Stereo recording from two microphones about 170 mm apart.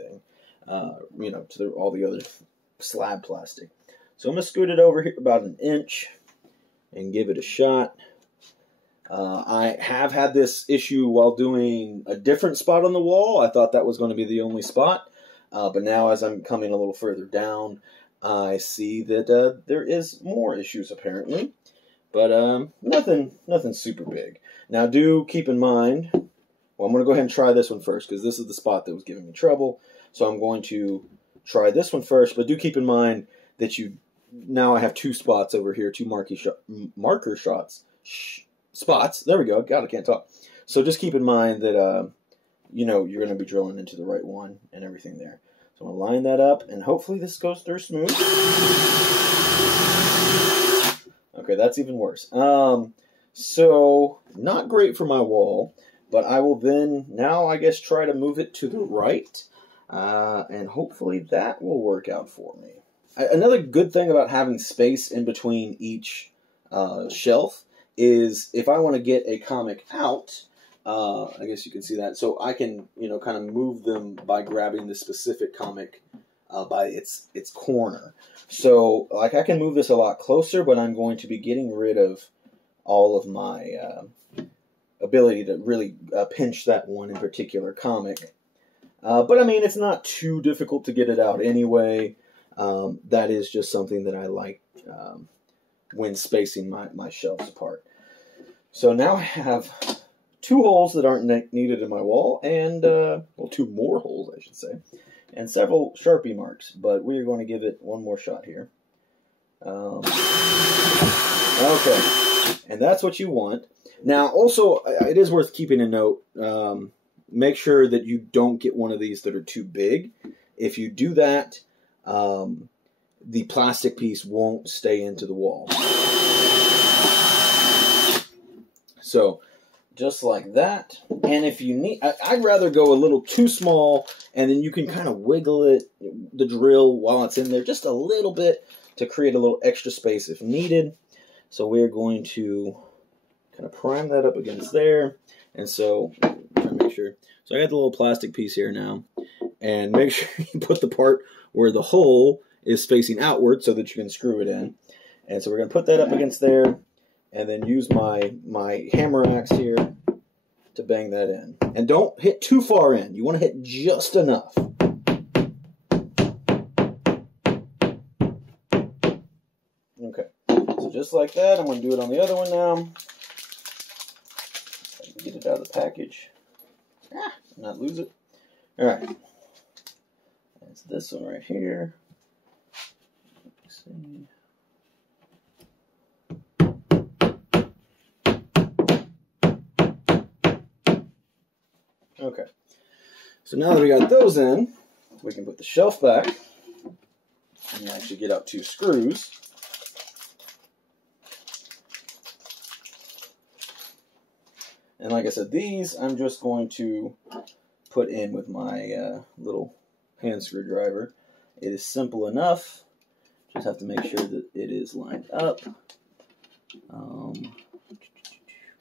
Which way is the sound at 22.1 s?
50° right (ahead or behind).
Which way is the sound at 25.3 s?
35° right (ahead or behind).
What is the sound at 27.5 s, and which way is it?
Speech, 35° right (ahead or behind).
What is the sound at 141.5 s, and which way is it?
Speech, 45° right (ahead or behind).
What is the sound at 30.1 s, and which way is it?
Speech, 55° right (ahead or behind).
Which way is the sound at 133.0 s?
35° right (ahead or behind).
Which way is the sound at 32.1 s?
40° right (ahead or behind).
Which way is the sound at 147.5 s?
90° right.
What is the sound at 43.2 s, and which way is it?
Speech, 50° right (ahead or behind).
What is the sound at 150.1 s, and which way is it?
Speech, 40° right (ahead or behind).